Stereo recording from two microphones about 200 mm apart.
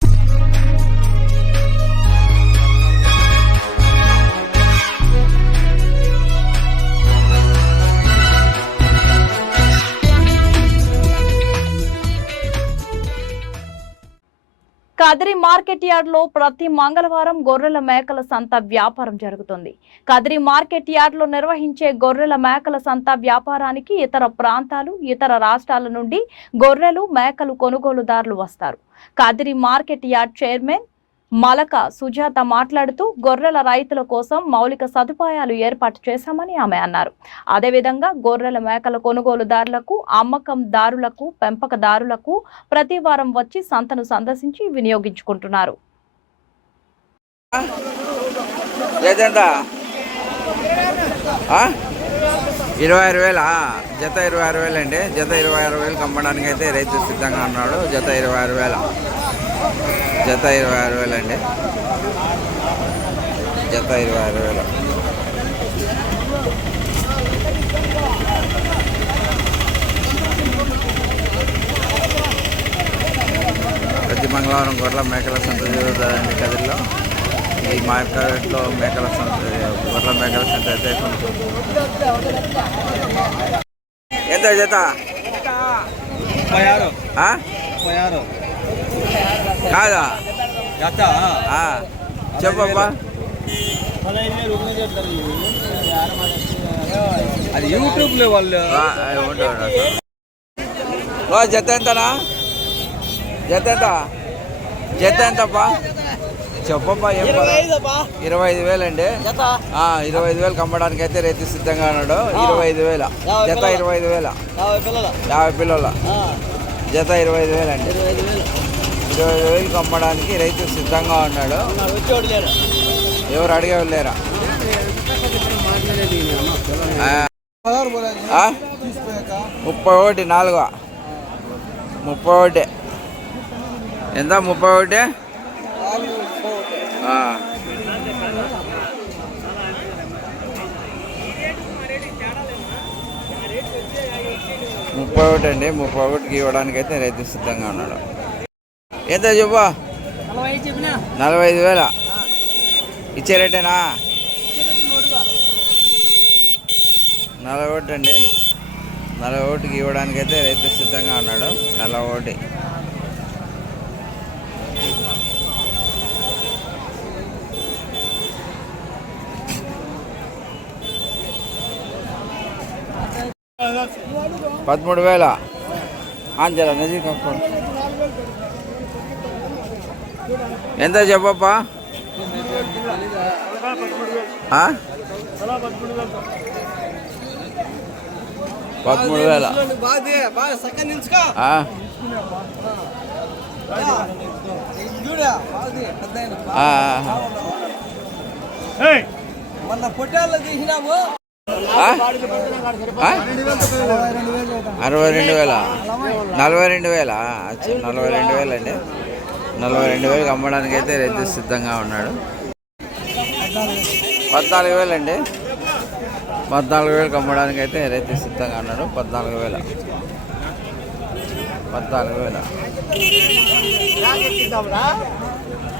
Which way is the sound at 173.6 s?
30° right (ahead or behind).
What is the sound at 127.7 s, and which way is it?
Speech, 15° right (ahead or behind).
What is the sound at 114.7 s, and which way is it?
Speech, 30° left (ahead or behind).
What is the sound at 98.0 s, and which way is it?
Speech, 50° left (ahead or behind).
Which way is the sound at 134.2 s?
5° right (ahead or behind).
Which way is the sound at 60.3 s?
5° right (ahead or behind).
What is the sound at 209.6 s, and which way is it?
Speech, centre (ahead or behind).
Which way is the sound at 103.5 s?
10° left (ahead or behind).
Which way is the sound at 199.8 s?
20° right (ahead or behind).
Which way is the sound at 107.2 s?
35° left (ahead or behind).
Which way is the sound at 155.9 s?
55° left (ahead or behind).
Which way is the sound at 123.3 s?
Centre (ahead or behind).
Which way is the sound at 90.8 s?
55° left (ahead or behind).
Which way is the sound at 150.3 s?
20° right (ahead or behind).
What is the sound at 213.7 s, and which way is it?
Music, 55° left (ahead or behind).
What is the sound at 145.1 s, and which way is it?
Speech, 5° right (ahead or behind).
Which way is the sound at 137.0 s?
5° right (ahead or behind).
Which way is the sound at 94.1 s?
35° right (ahead or behind).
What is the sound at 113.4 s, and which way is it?
Speech, 5° left (ahead or behind).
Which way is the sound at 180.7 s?
5° right (ahead or behind).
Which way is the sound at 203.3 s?
20° left (ahead or behind).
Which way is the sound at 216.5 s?
5° right (ahead or behind).